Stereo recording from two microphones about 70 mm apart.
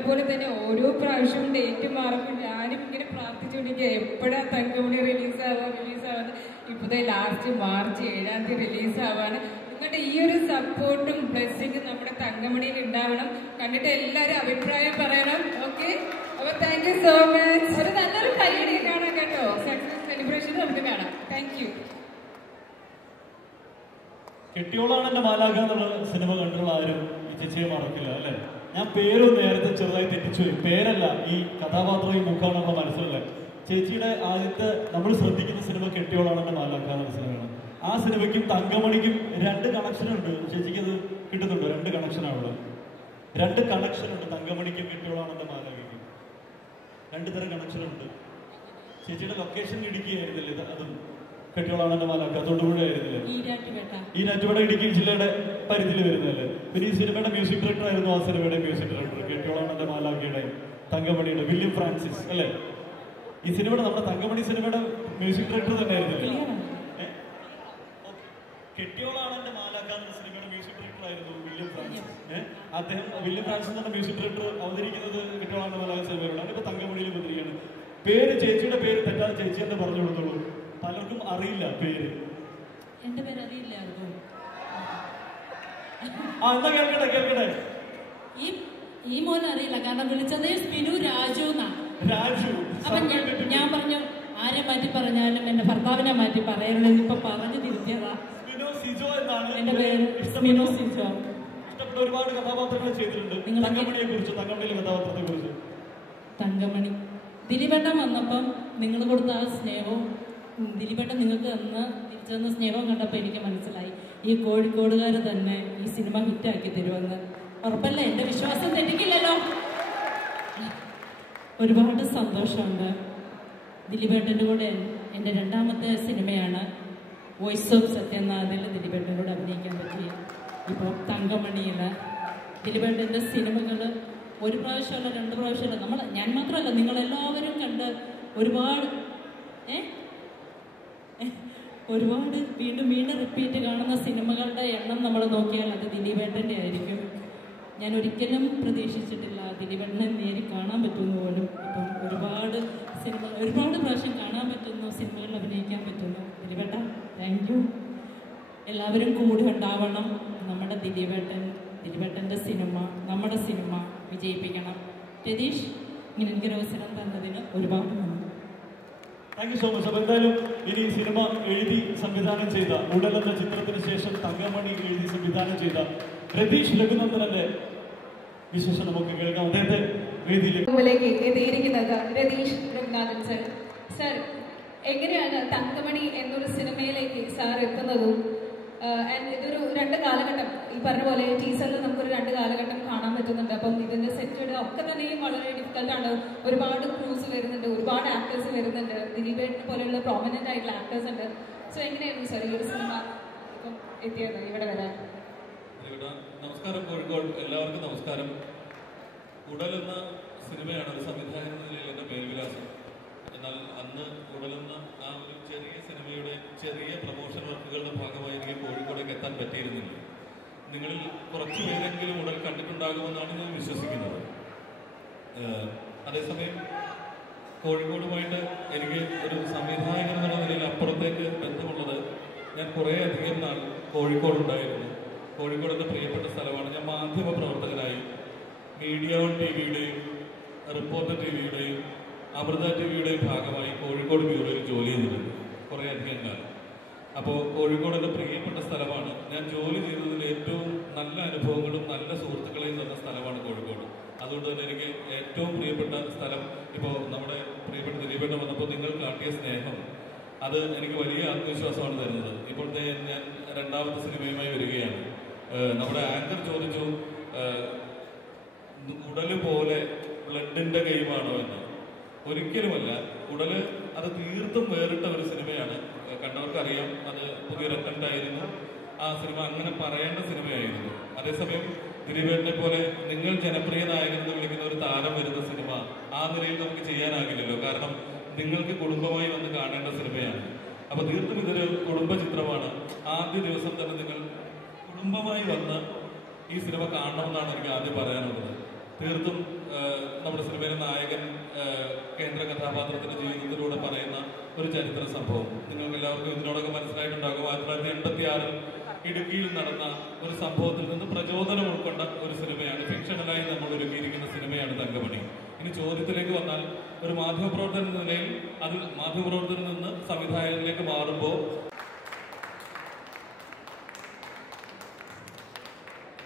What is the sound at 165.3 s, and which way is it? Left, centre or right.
A man's voice, right.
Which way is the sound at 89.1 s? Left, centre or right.
Right.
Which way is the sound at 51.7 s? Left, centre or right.
Right.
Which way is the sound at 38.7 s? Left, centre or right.
Right.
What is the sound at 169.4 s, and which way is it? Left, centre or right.
A man's voice, right.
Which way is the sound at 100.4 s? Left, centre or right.
Right.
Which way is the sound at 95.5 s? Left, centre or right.
Right.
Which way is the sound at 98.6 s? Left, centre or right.
Right.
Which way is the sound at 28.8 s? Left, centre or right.
Right.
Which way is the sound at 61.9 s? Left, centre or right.
Right.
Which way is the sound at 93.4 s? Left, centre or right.
Right.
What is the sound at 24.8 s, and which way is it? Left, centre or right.
A man's voice, right.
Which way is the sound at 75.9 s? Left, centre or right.
Right.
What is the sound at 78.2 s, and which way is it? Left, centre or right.
A man's voice, right.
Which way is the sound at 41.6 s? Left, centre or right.
Right.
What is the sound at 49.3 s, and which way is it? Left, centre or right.
A man's voice, right.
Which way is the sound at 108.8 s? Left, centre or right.
Right.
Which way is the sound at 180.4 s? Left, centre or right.
Left.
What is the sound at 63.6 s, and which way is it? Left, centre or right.
A man's voice, right.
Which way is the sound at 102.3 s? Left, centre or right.
Right.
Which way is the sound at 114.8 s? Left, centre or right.
Right.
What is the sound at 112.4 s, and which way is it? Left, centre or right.
A woman's voice, right.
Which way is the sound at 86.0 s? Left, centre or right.
Right.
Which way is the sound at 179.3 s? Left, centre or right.
Right.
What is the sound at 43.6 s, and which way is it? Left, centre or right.
Speech, right.